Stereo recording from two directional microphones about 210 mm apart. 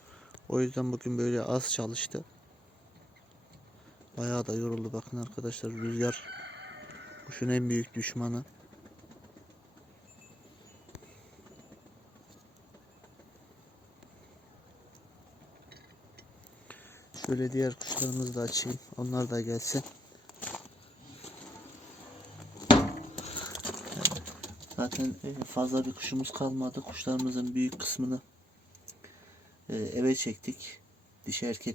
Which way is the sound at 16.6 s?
10° left (ahead or behind).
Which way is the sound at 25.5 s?
10° right (ahead or behind).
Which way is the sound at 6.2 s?
55° right (ahead or behind).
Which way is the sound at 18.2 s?
20° left (ahead or behind).